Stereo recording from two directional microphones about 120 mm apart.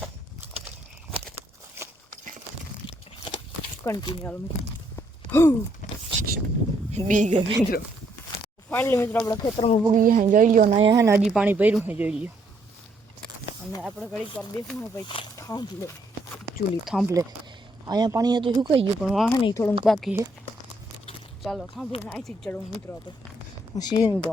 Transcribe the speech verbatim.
Continue હાલો મિત્રો બી ગયા મિત્રો. ફાઇનલી મિત્રો આપણે ખેતરમાં ભૂગી ગયા જોઈ લ્યો ને અહીંયા હે ને હજી પાણી ભર્યું છે જોઈ લ્યો. અને આપણે ઘડીક વાર બેસવું હોય ભાઈ થાંભલે ચૂલી થાંભલે અહીંયા પાણી હતું સુકાઈ ગયું પણ વાહ નહીં થોડુંક બાકી છે. ચાલો થાંભલે અહીંથી જ ચડવું મિત્રો આપણે સીન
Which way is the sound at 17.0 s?
20° right (ahead or behind).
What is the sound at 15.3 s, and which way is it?
Speech, 30° left (ahead or behind).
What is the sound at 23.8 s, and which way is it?
Speech, 40° left (ahead or behind).